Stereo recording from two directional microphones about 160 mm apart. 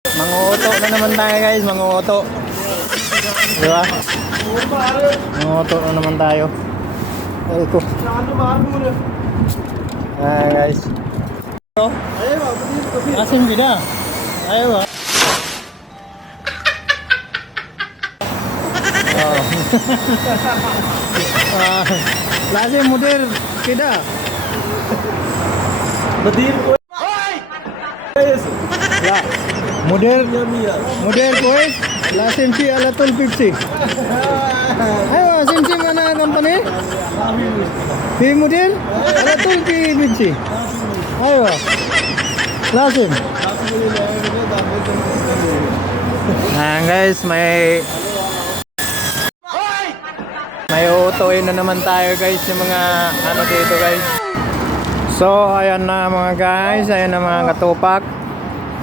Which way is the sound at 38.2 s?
50° left (ahead or behind).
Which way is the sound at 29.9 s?
45° left (ahead or behind).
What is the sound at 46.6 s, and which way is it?
Speech, centre (ahead or behind).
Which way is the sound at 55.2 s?
10° right (ahead or behind).